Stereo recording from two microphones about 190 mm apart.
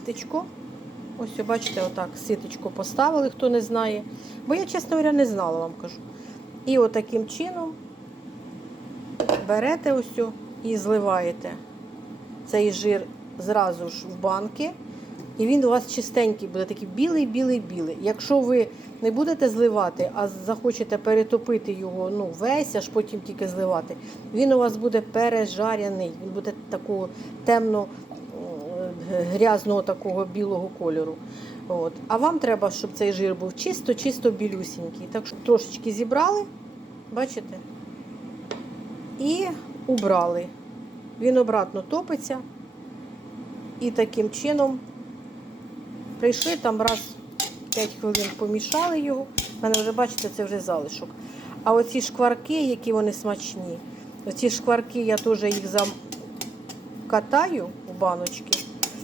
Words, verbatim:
Сіточку. Ось, бачите, отак сіточку поставили, хто не знає. Бо я, чесно говоря, не знала, вам кажу. І отаким чином берете ось і зливаєте цей жир зразу ж в банки. І він у вас чистенький буде, такий білий-білий-білий. Якщо ви не будете зливати, а захочете перетопити його, ну, весь, аж потім тільки зливати, він у вас буде пережаряний, він буде такого темно грязного такого білого кольору. От. А вам треба, щоб цей жир був чисто-чисто білюсінький. Так що трошечки зібрали, бачите? І убрали. Він обратно топиться. І таким чином прийшли, там раз п'ять хвилин помішали його. У мене вже, бачите, це вже залишок. А оці шкварки, які вони смачні, оці шкварки я теж їх закатаю у баночки.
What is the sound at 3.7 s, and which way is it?
A woman's voice, centre (ahead or behind).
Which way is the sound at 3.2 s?
25° left (ahead or behind).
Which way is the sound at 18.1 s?
25° left (ahead or behind).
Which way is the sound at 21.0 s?
5° left (ahead or behind).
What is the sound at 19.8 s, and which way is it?
Speech, 20° left (ahead or behind).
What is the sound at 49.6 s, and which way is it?
A woman's voice, 10° left (ahead or behind).